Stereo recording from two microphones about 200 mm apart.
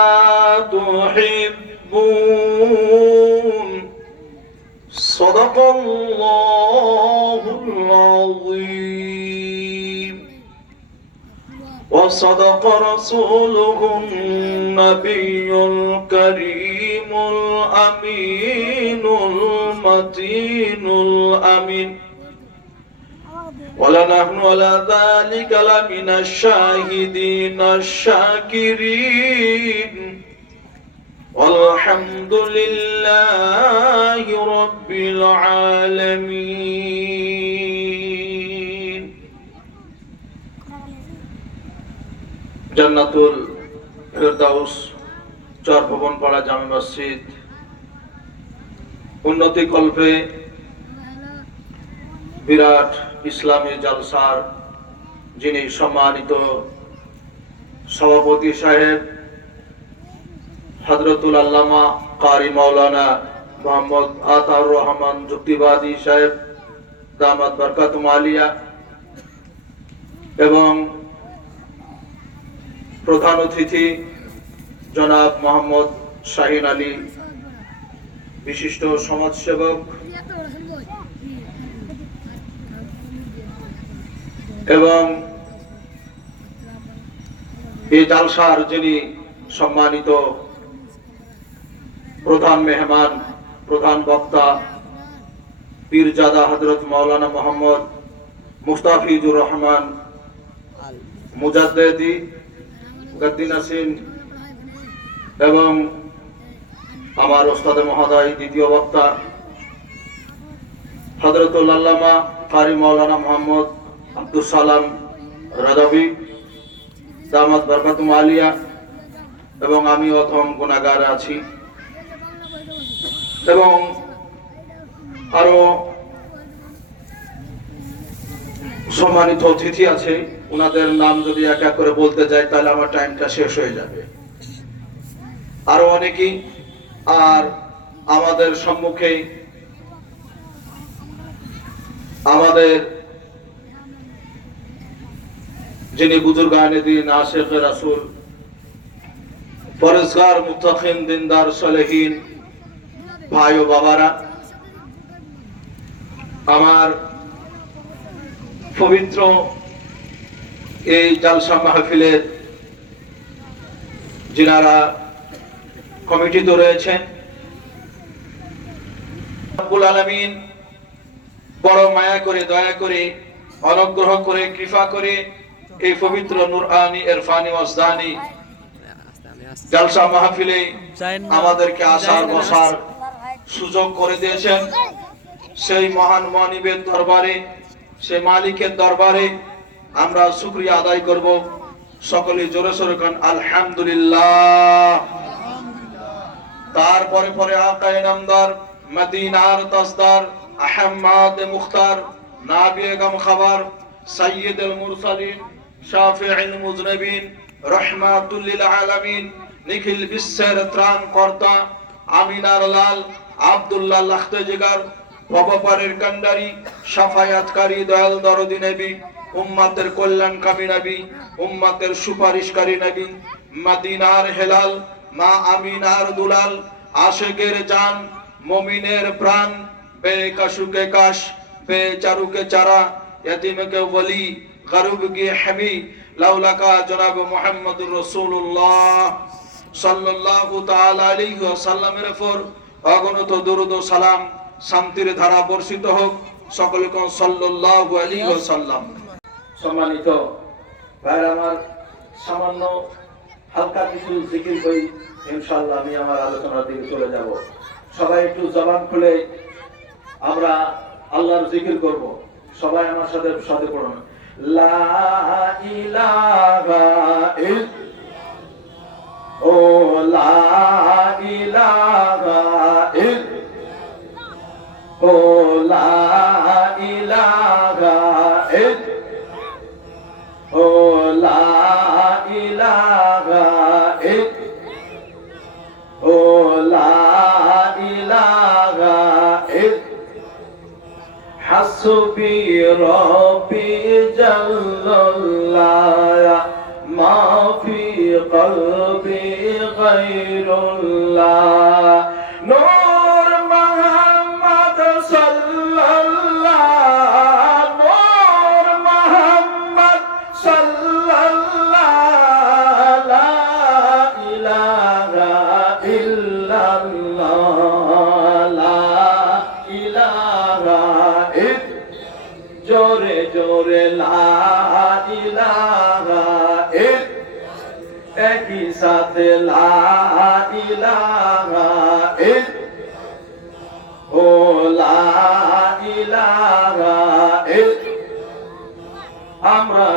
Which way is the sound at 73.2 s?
60° right (ahead or behind).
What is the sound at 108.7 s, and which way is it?
A man's voice, 55° right (ahead or behind).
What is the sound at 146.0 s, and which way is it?
A man's voice, 55° right (ahead or behind).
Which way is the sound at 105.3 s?
50° right (ahead or behind).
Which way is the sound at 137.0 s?
60° right (ahead or behind).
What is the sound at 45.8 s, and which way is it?
A man's voice, 45° right (ahead or behind).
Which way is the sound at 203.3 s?
60° right (ahead or behind).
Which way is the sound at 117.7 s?
60° right (ahead or behind).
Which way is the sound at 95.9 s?
60° right (ahead or behind).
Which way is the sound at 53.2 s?
55° right (ahead or behind).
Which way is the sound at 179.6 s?
60° right (ahead or behind).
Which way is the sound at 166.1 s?
55° right (ahead or behind).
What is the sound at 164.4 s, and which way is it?
A man's voice, 60° right (ahead or behind).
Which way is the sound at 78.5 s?
60° right (ahead or behind).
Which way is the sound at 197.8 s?
40° right (ahead or behind).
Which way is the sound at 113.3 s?
55° right (ahead or behind).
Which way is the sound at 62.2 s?
60° right (ahead or behind).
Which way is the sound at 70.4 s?
60° right (ahead or behind).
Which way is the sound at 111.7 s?
60° right (ahead or behind).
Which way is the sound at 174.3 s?
60° right (ahead or behind).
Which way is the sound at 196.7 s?
60° right (ahead or behind).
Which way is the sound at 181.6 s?
60° right (ahead or behind).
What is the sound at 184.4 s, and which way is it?
A man's voice, 45° right (ahead or behind).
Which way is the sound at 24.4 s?
60° right (ahead or behind).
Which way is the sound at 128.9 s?
60° right (ahead or behind).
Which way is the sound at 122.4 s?
60° right (ahead or behind).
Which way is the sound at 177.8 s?
55° right (ahead or behind).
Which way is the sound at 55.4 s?
60° right (ahead or behind).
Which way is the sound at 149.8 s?
60° right (ahead or behind).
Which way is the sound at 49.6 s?
55° right (ahead or behind).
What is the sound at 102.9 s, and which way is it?
A man's voice, 55° right (ahead or behind).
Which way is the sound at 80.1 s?
45° right (ahead or behind).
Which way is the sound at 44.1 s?
55° right (ahead or behind).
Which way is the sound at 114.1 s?
60° right (ahead or behind).